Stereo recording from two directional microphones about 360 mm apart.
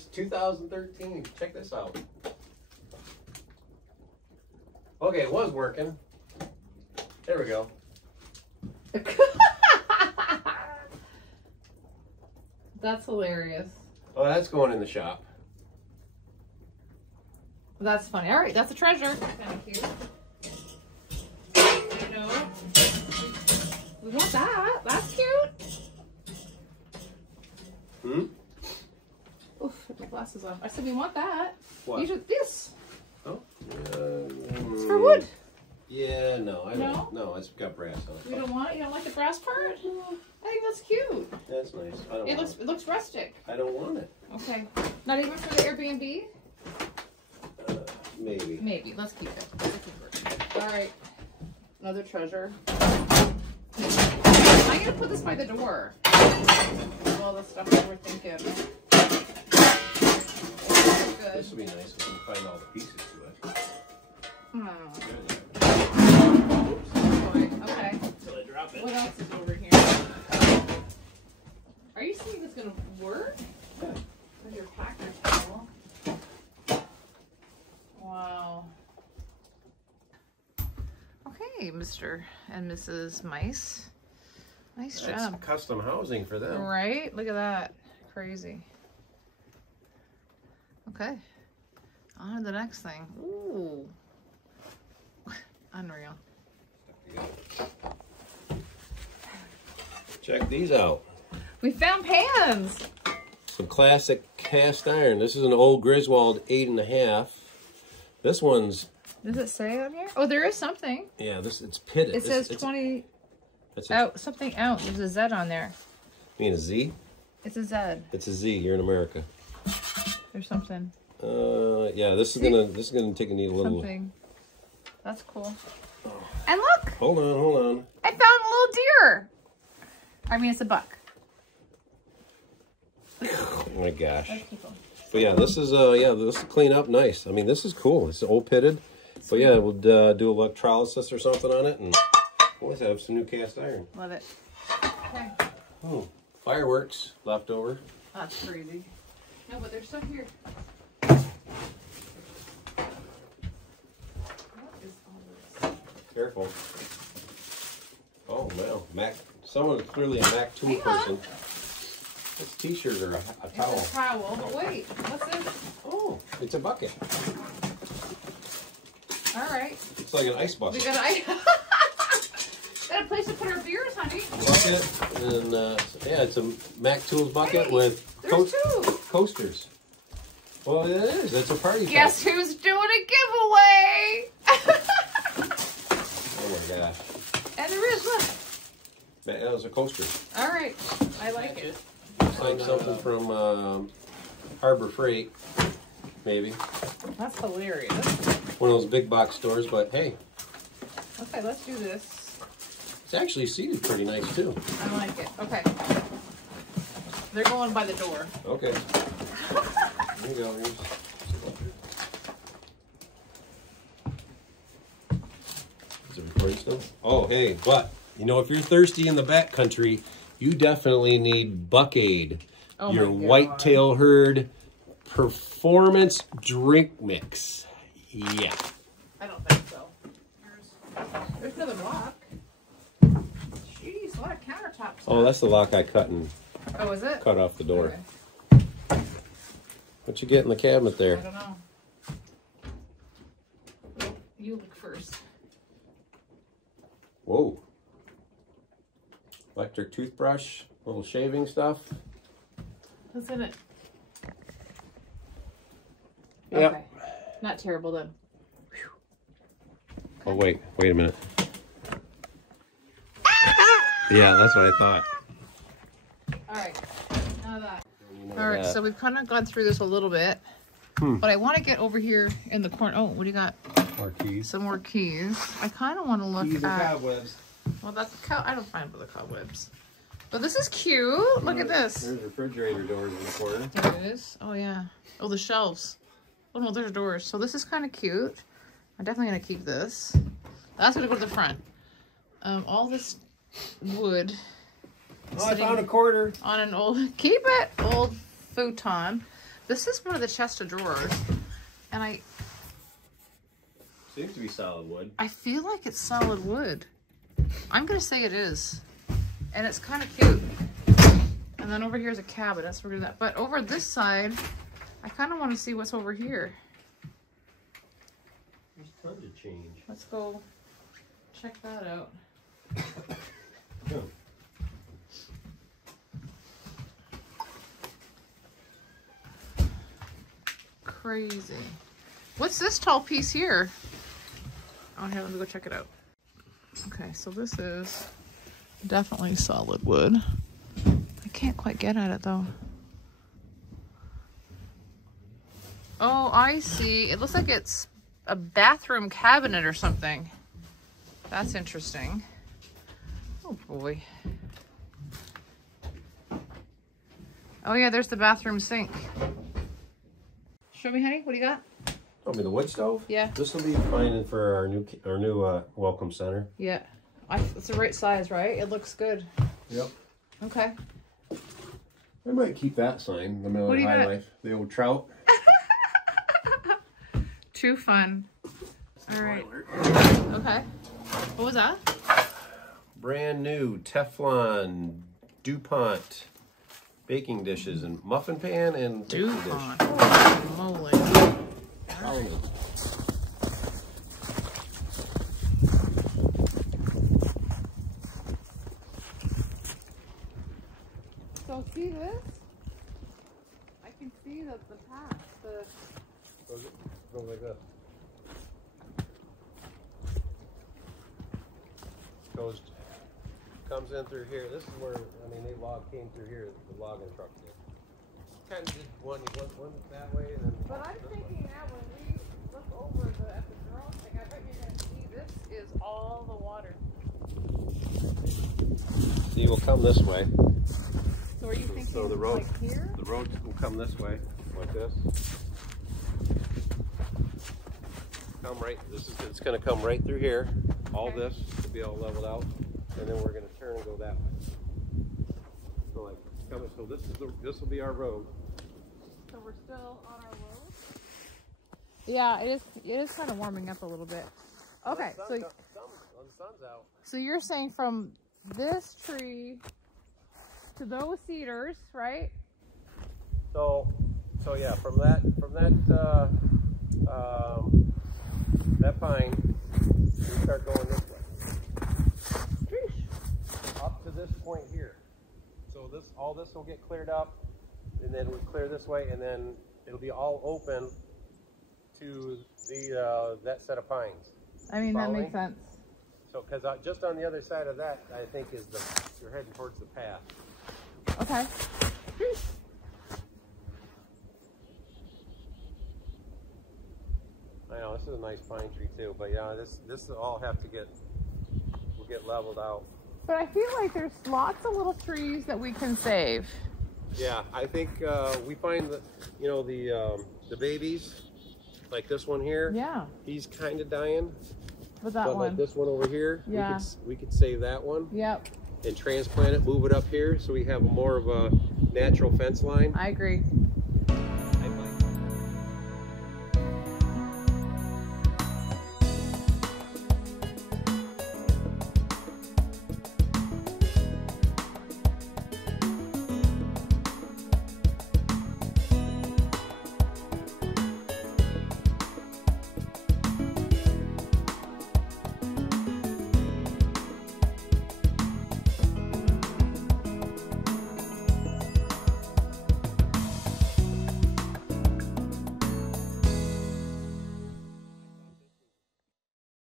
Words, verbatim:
two thousand thirteen. Check this out. Okay, it was working. There we go. That's hilarious. Oh, that's going in the shop. That's funny. All right, that's a treasure. Thank you. You know, we want that. That's cute. Hmm? Oof, took my glasses off. I said we want that. What? These are this. Oh. Uh, it's for wood. Yeah, no, I no? don't. No, it's got brass on it. You don't want it? You don't like the brass part? I think that's cute. That's nice. I don't it want looks, it. It looks rustic. I don't want it. Okay. Not even for the Airbnb? Uh, maybe. Maybe. Let's keep it. Let's keep it. All right. Another treasure. I'm going to put this by the door. All the stuff that we're thinking. Good. This will be nice if we can find all the pieces to it. Hmm. Oops, okay. Until I drop it. What else is over here? Are you saying it's gonna work? Yeah. With your packer towel? Wow. Okay, Mister and Missus Mice. Nice That's job. Custom housing for them. Right? Look at that. Crazy. Okay. On to the next thing. Ooh. Unreal. Check these out. We found pans. Some classic cast iron. This is an old Griswold eight and a half. This one's. Does it say on here? Oh, there is something. Yeah, this it's pitted. It says it's, twenty. It's a, out something out. There's a Z on there. You mean a Z? It's a Z. It's a Z. You're in America. There's something. Uh, yeah. This is gonna. This is gonna take a need a little. Something. That's cool. And look! Hold on, hold on. I found a little deer. I mean, it's a buck. Oh my gosh. But yeah, this is uh, yeah, this will clean up nice. I mean, this is cool. It's old pitted. But yeah, we'll uh, do electrolysis or something on it, and we'll have some new cast iron. Love it. Okay. Oh, fireworks left over. That's crazy. No, but there's stuff here. Careful. Oh, no. Mac. Someone is clearly a Mac two person. It's a t-shirt or a, a towel. It's a towel. But wait, what's this? Oh, it's a bucket. All right. It's like an ice bucket. We got, an got a place to put our beers, honey. Bucket. And, uh, yeah, it's a Mac Tools bucket hey, with co two. coasters. Well, it is. That's a party Guess pack. Who's doing a giveaway? Oh my gosh. And there is, look. That was a coaster. All right. I like it. Looks like something from um, Harbor Freight, maybe. That's hilarious. One of those big box stores, but hey. Okay, let's do this. It's actually seated pretty nice, too. I like it. Okay. They're going by the door. Okay. Here you go. Here's Oh, hey, but, you know, if you're thirsty in the back country, you definitely need Buckade, oh your whitetail herd performance drink mix. Yeah. I don't think so. There's, there's another lock. Jeez, a lot of countertops. Oh, that's the lock I cut and oh, is it? cut off the door. Okay. What you get in the cabinet there? I don't know. Well, you look first. Whoa. Electric toothbrush, little shaving stuff. What's in it? Yep. Okay. Not terrible then. Okay. Oh, wait. Wait a minute. Ah! Yeah, that's what I thought. All right. Now that. All right, that. So we've kind of gone through this a little bit. Hmm. But I want to get over here in the corner. Oh, what do you got? More keys. Some more keys. I kind of want to look keys at... cobwebs. Well, that's... Co I don't find the cobwebs. But this is cute. Look at this. There's refrigerator doors in the corner. There it is. Oh, yeah. Oh, the shelves. Oh, no, there's doors. So this is kind of cute. I'm definitely going to keep this. That's going to go to the front. Um, all this wood. Oh, I found a quarter. On an old, keep it, old futon. This is one of the chest of drawers. And I... Seems to be solid wood. I feel like it's solid wood. I'm going to say it is. And it's kind of cute. And then over here is a cabinet, so we're going to do that. But over this side, I kind of want to see what's over here. There's tons of change. Let's go check that out. Go. Crazy. What's this tall piece here? Oh, here, let me go check it out. Okay, so this is definitely solid wood. I can't quite get at it though. Oh, I see. It looks like it's a bathroom cabinet or something. That's interesting. Oh boy. Oh yeah, there's the bathroom sink. Show me, honey. What do you got? Oh, me the wood stove? Yeah. This will be fine for our new our new uh, welcome center. Yeah. I, it's the right size, right? It looks good. Yep. Okay. I might keep that sign, the Miller High got? Life, the old trout. Too fun. All right. Okay. What was that? Brand new Teflon DuPont baking dishes and muffin pan and DuPont. Holy moly. Right. So see this? I can see the the path. The go like that. Goes comes in through here. This is where I mean they log came through here. The logging truck did. Kind of did one, one, one that way, and then. But I'm thinking now when we look over the at the drone thing, I bet you're gonna see this is all the water. See, will come this way. So are you thinking so the road, like here? The road will come this way, like this. Come right. This is it's going to come right through here. All okay. This to be all leveled out, and then we're going to turn and go that way. So like, coming. So this is the this will be our road. So we're still on our road. Yeah, it is. It is kind of warming up a little bit. Okay, so sun, the sun's out. So you're saying from this tree to those cedars, right? So, so yeah, from that from that uh, um, that pine, we start going this way. Sheesh. Up to this point here. So this all this will get cleared up, and then we clear this way, and then it'll be all open to the uh, that set of pines. I mean, that makes sense. So, because uh, just on the other side of that, I think is the you're heading towards the path. Okay. I know this is a nice pine tree too, but yeah, this this will all have to get will get leveled out. But I feel like there's lots of little trees that we can save. Yeah, I think uh, we find that you know the um, the babies, like this one here. Yeah. He's kind of dying. But that but one. Like this one over here. Yeah. We could we could save that one. Yep. And transplant it, move it up here, so we have more of a natural fence line. I agree.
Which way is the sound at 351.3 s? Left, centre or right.
Centre.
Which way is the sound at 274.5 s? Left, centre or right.
Centre.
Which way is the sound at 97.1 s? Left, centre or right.
Left.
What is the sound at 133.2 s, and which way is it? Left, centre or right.
Speech, centre.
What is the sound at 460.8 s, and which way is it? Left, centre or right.
Speech, centre.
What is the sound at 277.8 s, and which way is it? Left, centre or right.
Speech, centre.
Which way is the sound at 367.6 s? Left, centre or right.
Centre.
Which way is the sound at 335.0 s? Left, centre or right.
Centre.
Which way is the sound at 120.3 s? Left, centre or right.
Centre.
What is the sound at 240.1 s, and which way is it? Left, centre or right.
Speech, centre.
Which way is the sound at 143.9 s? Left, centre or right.
Centre.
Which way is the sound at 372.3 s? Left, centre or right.
Centre.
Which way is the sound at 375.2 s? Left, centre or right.
Left.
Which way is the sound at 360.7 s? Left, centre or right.
Left.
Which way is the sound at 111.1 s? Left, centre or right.
Centre.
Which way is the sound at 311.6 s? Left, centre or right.
Centre.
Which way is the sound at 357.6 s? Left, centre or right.
Centre.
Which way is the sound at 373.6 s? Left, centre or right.
Left.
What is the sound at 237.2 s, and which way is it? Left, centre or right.
Speech, centre.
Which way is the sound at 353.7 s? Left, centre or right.
Centre.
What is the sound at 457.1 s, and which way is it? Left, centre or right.
A woman's voice, centre.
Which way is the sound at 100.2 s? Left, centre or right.
Centre.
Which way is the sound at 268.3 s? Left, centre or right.
Centre.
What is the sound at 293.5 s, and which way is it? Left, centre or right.
Speech, centre.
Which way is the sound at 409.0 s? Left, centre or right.
Centre.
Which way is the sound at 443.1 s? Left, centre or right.
Centre.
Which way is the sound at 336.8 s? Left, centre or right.
Centre.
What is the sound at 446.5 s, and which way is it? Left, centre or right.
Speech, centre.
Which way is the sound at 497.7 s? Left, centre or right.
Centre.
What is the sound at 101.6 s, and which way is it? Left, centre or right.
Speech, centre.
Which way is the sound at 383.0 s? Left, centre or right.
Centre.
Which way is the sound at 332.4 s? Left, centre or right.
Centre.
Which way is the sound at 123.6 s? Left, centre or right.
Centre.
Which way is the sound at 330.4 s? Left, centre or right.
Centre.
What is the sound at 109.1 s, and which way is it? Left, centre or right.
Speech, centre.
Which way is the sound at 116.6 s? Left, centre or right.
Centre.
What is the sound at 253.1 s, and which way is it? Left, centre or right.
Speech, centre.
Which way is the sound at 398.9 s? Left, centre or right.
Centre.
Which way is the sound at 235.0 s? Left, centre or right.
Centre.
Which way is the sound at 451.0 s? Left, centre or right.
Left.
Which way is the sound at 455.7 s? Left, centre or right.
Centre.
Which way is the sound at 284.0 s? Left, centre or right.
Centre.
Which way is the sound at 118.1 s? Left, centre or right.
Centre.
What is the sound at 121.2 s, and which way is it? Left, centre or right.
Speech, centre.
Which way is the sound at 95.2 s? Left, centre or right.
Centre.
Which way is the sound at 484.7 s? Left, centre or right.
Centre.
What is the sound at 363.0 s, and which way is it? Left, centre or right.
Speech, centre.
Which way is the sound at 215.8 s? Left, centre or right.
Centre.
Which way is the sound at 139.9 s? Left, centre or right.
Centre.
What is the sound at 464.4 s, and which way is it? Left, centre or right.
Speech, centre.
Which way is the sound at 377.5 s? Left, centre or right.
Left.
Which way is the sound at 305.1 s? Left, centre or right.
Centre.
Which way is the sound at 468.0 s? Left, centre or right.
Centre.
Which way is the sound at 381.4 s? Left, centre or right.
Centre.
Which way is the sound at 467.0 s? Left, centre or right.
Centre.